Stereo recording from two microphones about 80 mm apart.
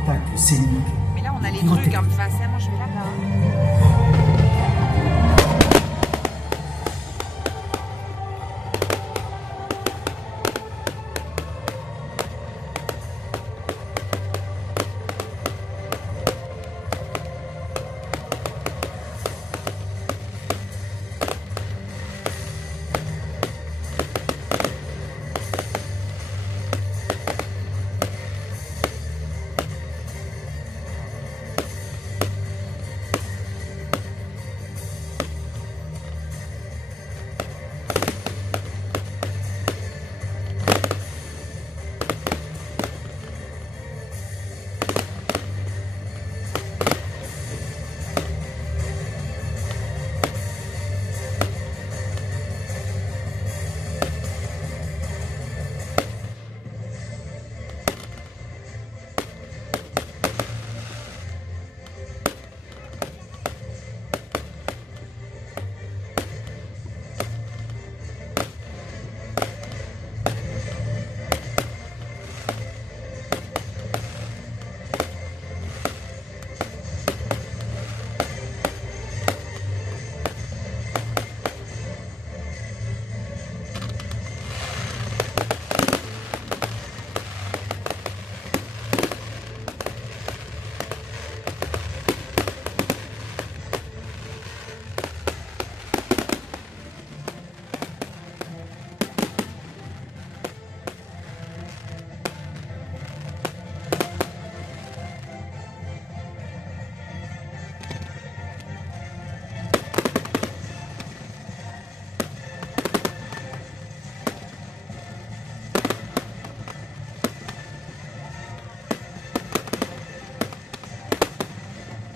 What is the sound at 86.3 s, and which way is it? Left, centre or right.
Music, centre.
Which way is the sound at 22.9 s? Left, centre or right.
Right.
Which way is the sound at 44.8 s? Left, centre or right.
Right.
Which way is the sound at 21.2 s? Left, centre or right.
Right.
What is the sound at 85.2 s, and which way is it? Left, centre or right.
Fireworks, right.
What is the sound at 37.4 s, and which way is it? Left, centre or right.
Music, right.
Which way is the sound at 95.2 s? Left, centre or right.
Right.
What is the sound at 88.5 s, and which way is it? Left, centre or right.
Fireworks, right.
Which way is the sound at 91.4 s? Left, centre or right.
Right.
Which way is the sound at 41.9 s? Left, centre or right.
Right.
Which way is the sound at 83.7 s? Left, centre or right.
Centre.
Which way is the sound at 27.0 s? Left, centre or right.
Centre.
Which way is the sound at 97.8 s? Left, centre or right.
Centre.